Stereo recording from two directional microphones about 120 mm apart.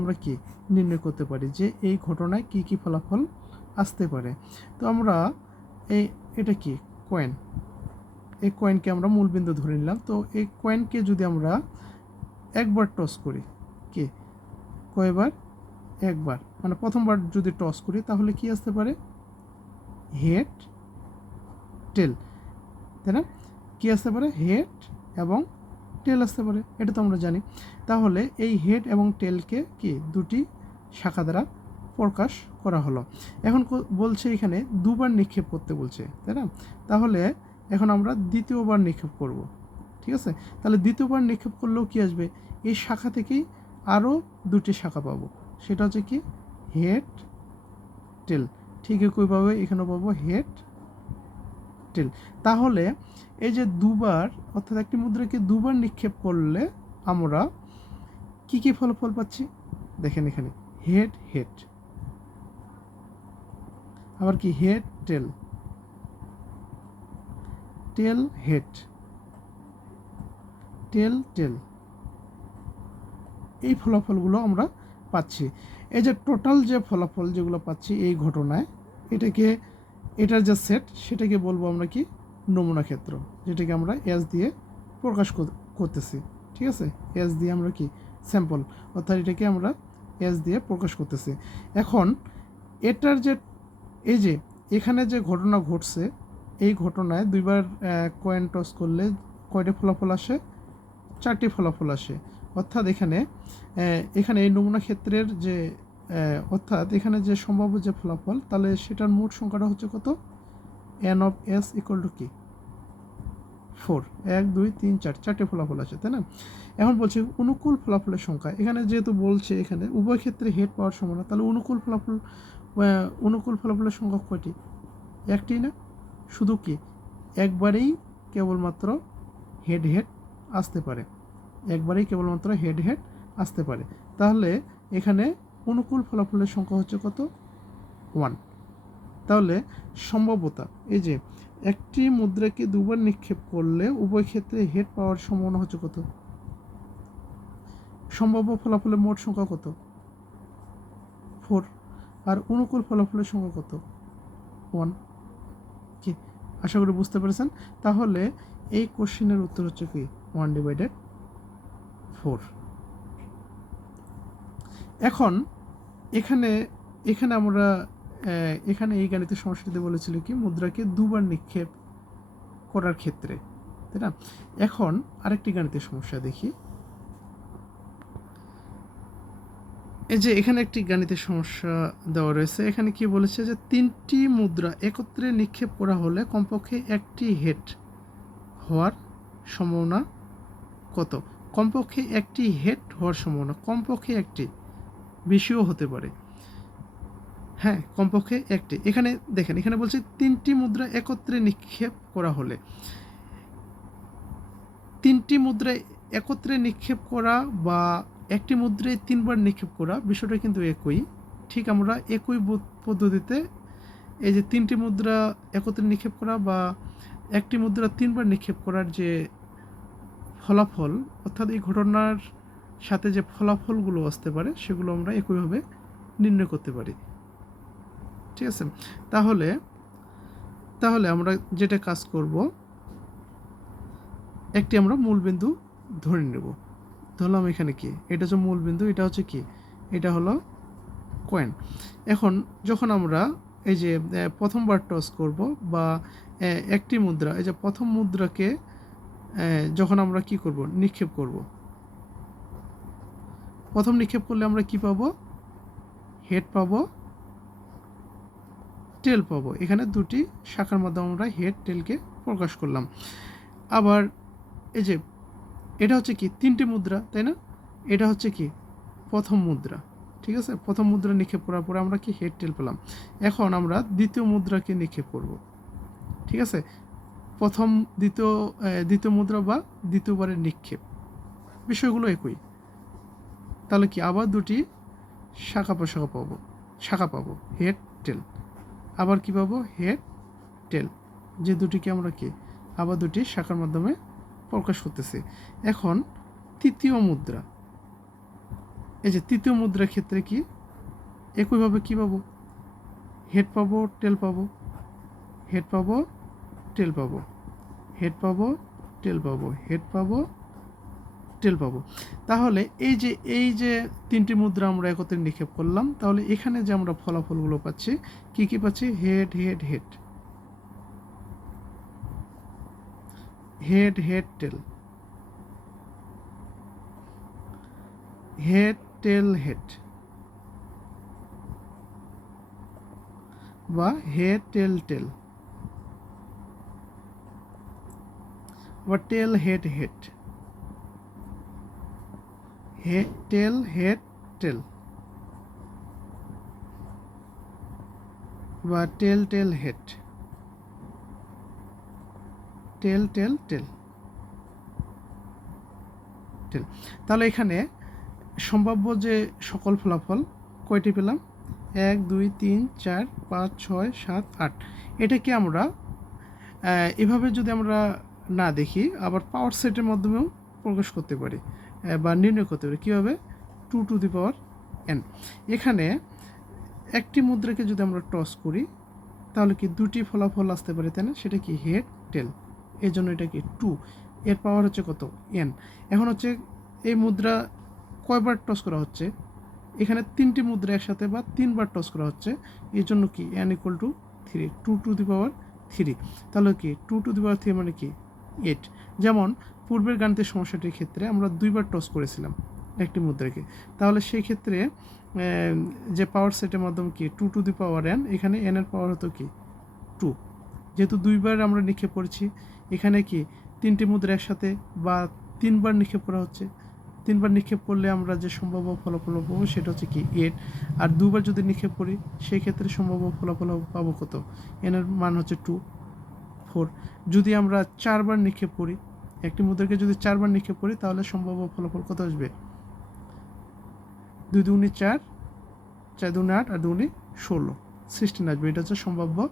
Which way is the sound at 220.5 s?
10° left (ahead or behind).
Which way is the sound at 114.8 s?
10° left (ahead or behind).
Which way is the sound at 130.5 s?
10° left (ahead or behind).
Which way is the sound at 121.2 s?
15° left (ahead or behind).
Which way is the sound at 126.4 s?
25° left (ahead or behind).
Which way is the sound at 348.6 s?
5° left (ahead or behind).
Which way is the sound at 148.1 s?
15° left (ahead or behind).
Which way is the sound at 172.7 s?
10° left (ahead or behind).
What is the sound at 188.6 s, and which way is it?
Speech, 10° left (ahead or behind).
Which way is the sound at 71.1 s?
20° left (ahead or behind).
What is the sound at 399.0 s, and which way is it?
Speech, 10° left (ahead or behind).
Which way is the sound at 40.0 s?
10° left (ahead or behind).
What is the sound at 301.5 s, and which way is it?
Speech, 5° left (ahead or behind).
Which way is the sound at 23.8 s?
10° left (ahead or behind).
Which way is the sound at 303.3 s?
5° left (ahead or behind).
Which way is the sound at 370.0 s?
10° left (ahead or behind).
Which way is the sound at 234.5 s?
Centre (ahead or behind).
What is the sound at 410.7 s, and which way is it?
Speech, 10° left (ahead or behind).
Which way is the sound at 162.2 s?
10° left (ahead or behind).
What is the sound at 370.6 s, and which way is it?
Speech, 10° left (ahead or behind).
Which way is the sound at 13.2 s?
10° left (ahead or behind).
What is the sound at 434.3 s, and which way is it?
Speech, 10° left (ahead or behind).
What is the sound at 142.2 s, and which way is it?
Speech, 20° left (ahead or behind).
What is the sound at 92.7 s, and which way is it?
Speech, 15° left (ahead or behind).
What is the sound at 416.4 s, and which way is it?
Speech, 10° left (ahead or behind).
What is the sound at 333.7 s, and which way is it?
Speech, 10° left (ahead or behind).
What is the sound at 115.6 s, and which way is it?
Speech, 15° left (ahead or behind).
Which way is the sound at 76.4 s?
15° left (ahead or behind).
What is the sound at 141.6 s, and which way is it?
Speech, 55° left (ahead or behind).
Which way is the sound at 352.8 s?
10° left (ahead or behind).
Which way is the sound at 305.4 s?
5° left (ahead or behind).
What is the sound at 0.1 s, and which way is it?
Speech, 5° left (ahead or behind).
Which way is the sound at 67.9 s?
15° left (ahead or behind).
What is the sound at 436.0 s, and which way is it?
Speech, 10° left (ahead or behind).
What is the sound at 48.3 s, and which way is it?
Speech, 10° left (ahead or behind).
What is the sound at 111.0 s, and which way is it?
Speech, 15° left (ahead or behind).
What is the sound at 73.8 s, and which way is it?
Speech, 15° left (ahead or behind).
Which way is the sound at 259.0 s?
Centre (ahead or behind).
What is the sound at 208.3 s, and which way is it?
Speech, 10° left (ahead or behind).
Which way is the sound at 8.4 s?
10° left (ahead or behind).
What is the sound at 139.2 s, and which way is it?
Speech, 15° left (ahead or behind).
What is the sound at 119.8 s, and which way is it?
Speech, 55° left (ahead or behind).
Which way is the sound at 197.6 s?
10° left (ahead or behind).